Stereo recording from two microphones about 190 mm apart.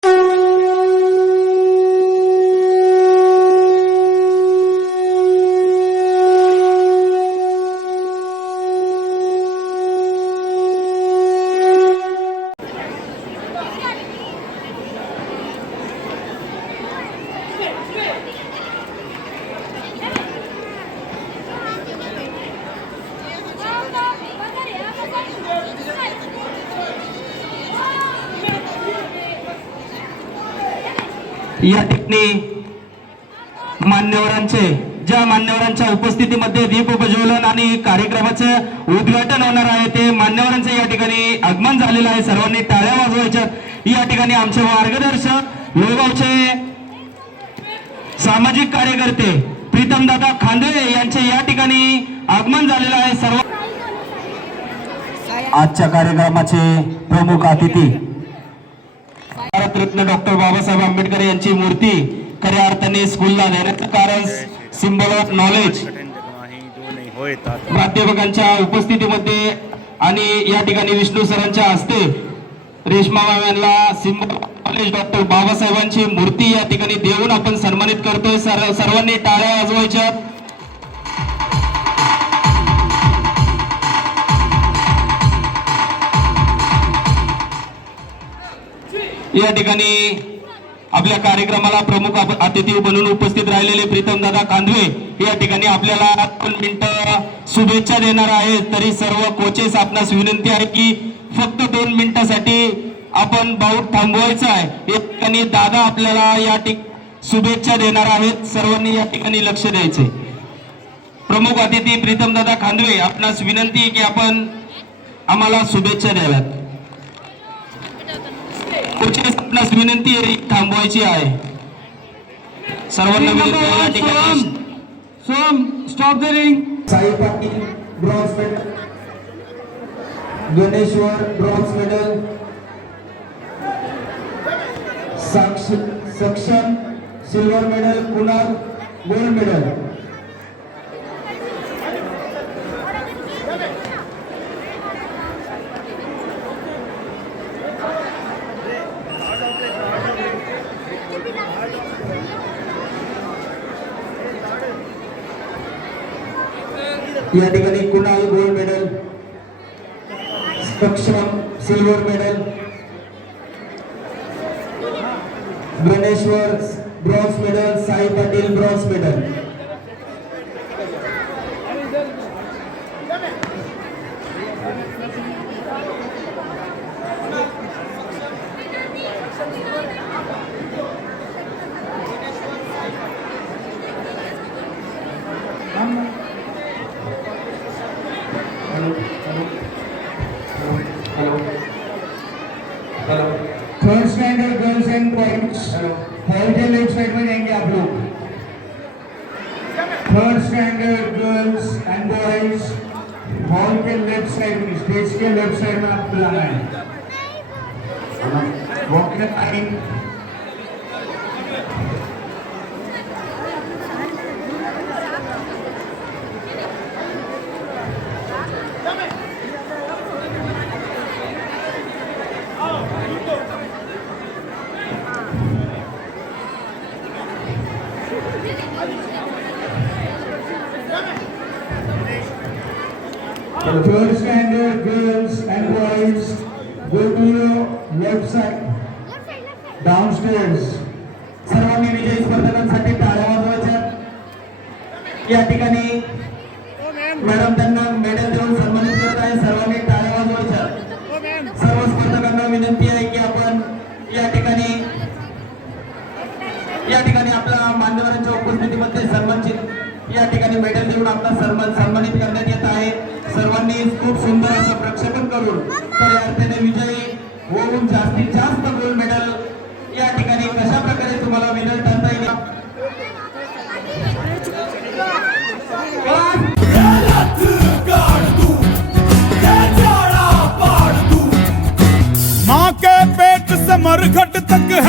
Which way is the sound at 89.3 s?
65° right (ahead or behind).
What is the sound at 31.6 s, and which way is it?
A man's voice, 60° right (ahead or behind).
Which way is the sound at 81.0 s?
60° right (ahead or behind).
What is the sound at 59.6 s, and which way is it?
A man's voice, 65° right (ahead or behind).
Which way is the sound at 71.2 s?
60° right (ahead or behind).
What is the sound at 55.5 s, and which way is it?
A man's voice, centre (ahead or behind).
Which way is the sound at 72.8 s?
60° right (ahead or behind).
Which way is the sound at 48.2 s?
65° right (ahead or behind).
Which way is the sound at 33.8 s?
60° right (ahead or behind).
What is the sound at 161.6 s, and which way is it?
A man's voice, 60° right (ahead or behind).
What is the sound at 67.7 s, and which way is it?
A man's voice, 60° right (ahead or behind).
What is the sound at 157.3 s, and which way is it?
A man's voice, 60° right (ahead or behind).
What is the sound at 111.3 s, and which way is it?
A man's voice, 65° right (ahead or behind).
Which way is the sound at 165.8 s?
60° right (ahead or behind).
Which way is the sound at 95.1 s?
65° right (ahead or behind).